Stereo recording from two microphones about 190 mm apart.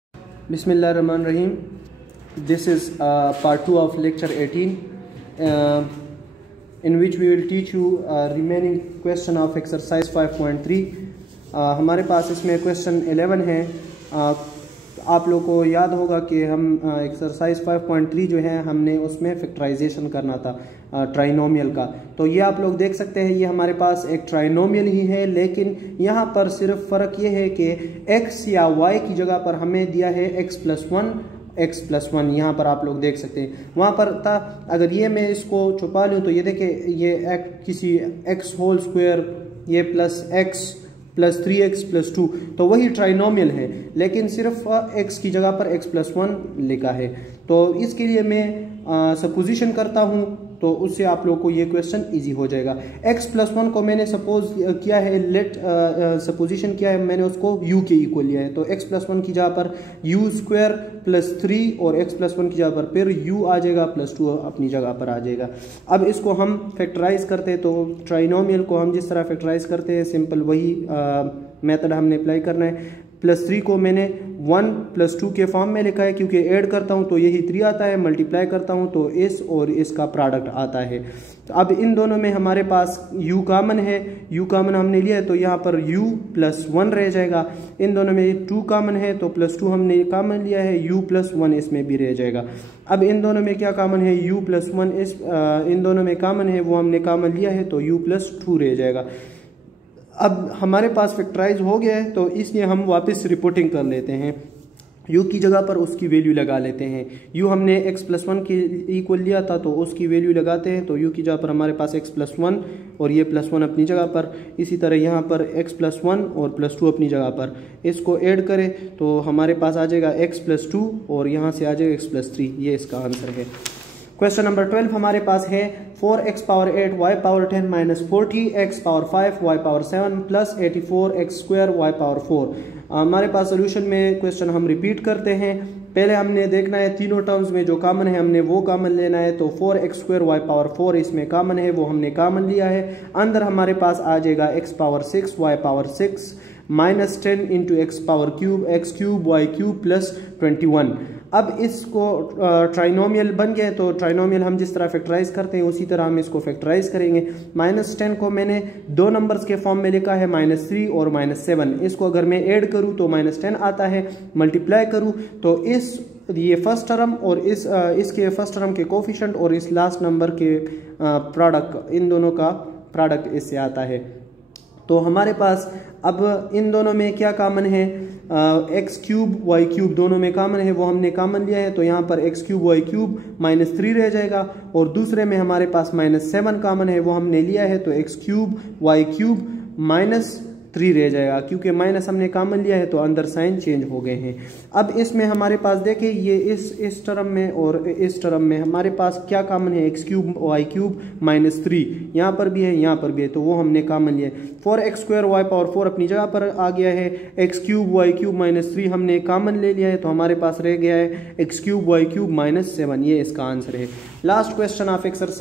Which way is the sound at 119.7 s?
5° left (ahead or behind).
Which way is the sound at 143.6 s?
15° left (ahead or behind).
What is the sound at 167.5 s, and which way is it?
Speech, 15° left (ahead or behind).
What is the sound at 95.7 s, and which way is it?
A man's voice, 15° left (ahead or behind).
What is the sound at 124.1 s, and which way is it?
A man's voice, 10° left (ahead or behind).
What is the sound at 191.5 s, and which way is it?
Speech, 15° left (ahead or behind).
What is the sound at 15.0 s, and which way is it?
A man's voice, 15° left (ahead or behind).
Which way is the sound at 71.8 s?
10° left (ahead or behind).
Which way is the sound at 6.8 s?
20° left (ahead or behind).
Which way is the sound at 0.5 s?
20° left (ahead or behind).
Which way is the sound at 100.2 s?
5° left (ahead or behind).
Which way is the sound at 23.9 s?
15° left (ahead or behind).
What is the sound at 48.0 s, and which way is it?
A man's voice, 15° left (ahead or behind).